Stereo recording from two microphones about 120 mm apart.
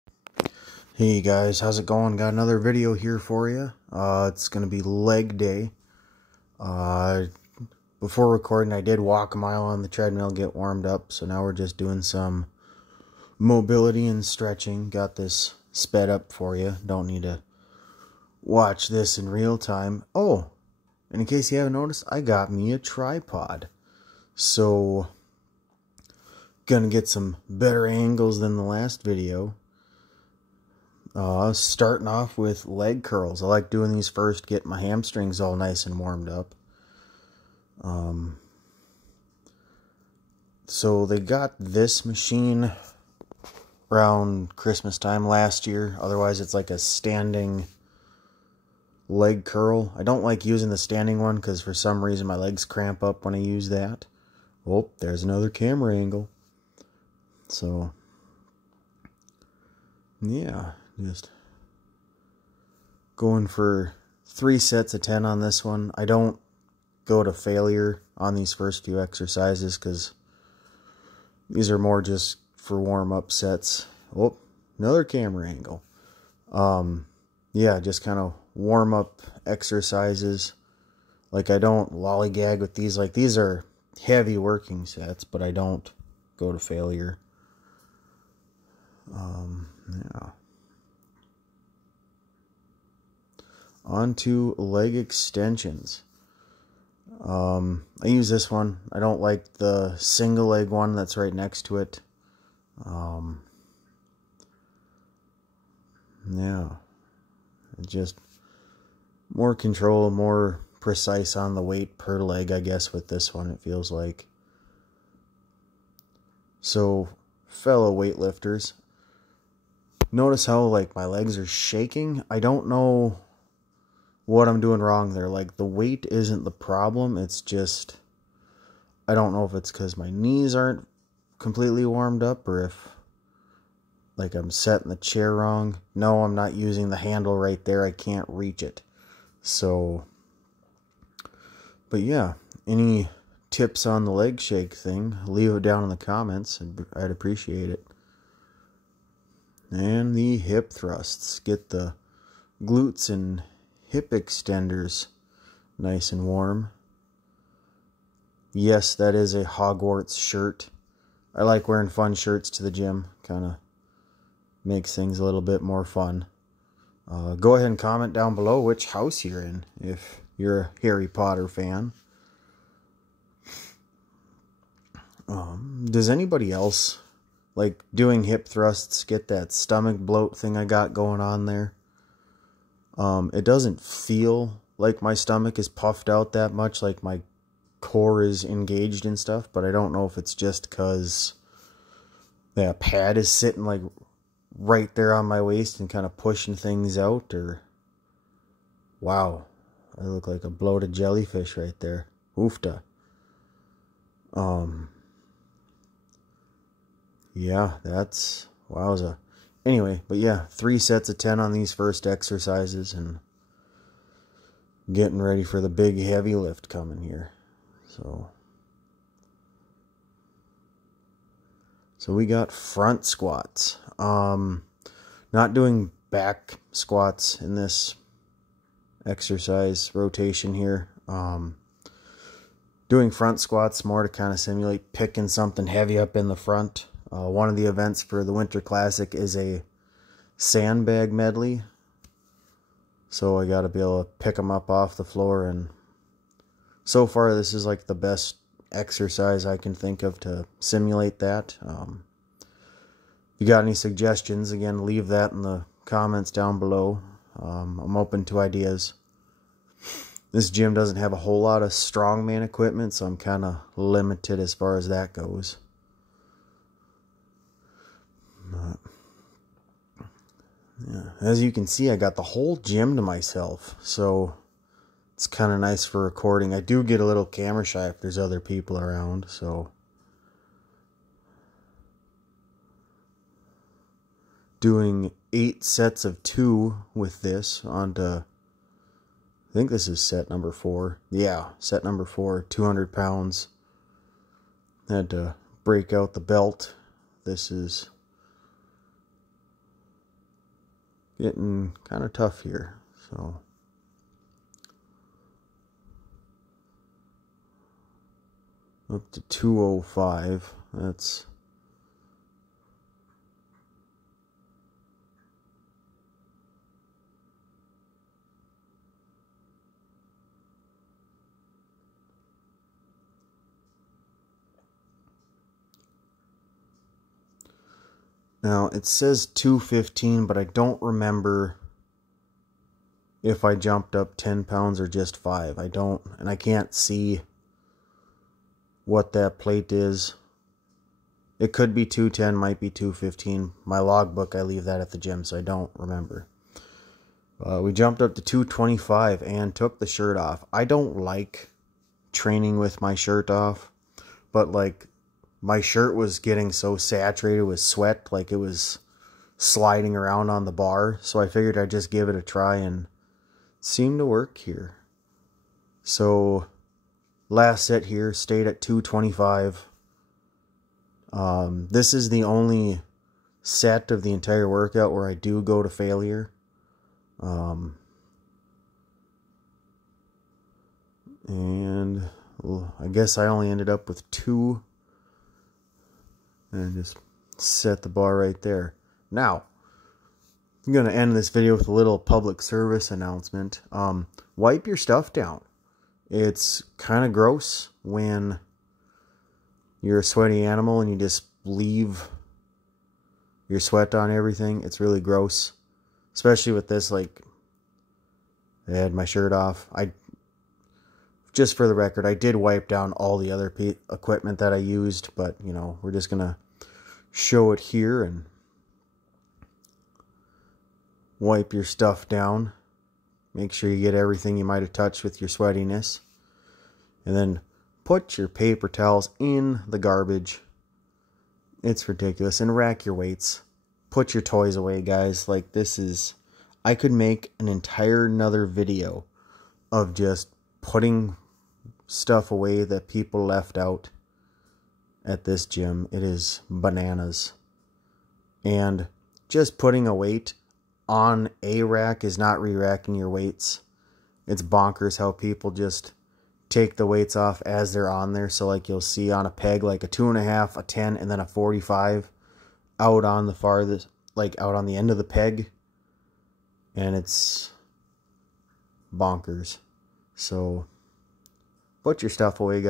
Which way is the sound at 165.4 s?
30° left (ahead or behind).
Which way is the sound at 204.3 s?
35° left (ahead or behind).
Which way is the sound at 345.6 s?
20° left (ahead or behind).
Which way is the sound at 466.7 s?
35° left (ahead or behind).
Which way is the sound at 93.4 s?
35° left (ahead or behind).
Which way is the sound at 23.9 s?
35° left (ahead or behind).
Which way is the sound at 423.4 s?
25° left (ahead or behind).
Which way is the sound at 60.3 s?
35° left (ahead or behind).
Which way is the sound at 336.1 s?
35° left (ahead or behind).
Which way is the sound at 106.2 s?
35° left (ahead or behind).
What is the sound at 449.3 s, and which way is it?
Speech, 25° left (ahead or behind).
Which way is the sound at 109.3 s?
35° left (ahead or behind).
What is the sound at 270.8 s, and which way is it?
Speech, 30° left (ahead or behind).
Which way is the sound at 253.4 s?
30° left (ahead or behind).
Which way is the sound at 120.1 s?
25° left (ahead or behind).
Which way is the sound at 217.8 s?
35° left (ahead or behind).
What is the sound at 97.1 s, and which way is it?
Speech, 30° left (ahead or behind).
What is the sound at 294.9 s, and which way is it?
Speech, 30° left (ahead or behind).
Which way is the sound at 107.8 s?
35° left (ahead or behind).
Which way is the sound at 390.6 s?
25° left (ahead or behind).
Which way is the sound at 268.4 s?
20° left (ahead or behind).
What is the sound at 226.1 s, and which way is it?
Speech, 35° left (ahead or behind).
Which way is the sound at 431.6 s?
30° left (ahead or behind).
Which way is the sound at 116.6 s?
35° left (ahead or behind).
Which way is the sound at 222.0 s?
30° left (ahead or behind).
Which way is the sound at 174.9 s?
25° left (ahead or behind).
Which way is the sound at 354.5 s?
25° left (ahead or behind).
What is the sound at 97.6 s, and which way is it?
Speech, 20° left (ahead or behind).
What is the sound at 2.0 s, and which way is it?
Speech, 25° left (ahead or behind).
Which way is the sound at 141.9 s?
30° left (ahead or behind).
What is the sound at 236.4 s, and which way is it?
Speech, 40° left (ahead or behind).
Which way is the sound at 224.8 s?
30° left (ahead or behind).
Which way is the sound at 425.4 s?
30° left (ahead or behind).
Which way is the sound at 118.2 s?
35° left (ahead or behind).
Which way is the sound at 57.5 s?
35° left (ahead or behind).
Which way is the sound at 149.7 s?
30° left (ahead or behind).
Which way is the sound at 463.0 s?
40° left (ahead or behind).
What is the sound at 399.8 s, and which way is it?
Speech, 25° left (ahead or behind).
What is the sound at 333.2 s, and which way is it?
Speech, 30° left (ahead or behind).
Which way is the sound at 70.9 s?
35° left (ahead or behind).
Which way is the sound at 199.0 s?
35° left (ahead or behind).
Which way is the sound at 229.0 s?
35° left (ahead or behind).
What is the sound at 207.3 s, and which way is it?
Speech, 35° left (ahead or behind).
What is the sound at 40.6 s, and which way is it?
Speech, 30° left (ahead or behind).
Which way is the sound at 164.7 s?
35° left (ahead or behind).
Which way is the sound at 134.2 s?
35° left (ahead or behind).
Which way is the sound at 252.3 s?
30° left (ahead or behind).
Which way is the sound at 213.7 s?
35° left (ahead or behind).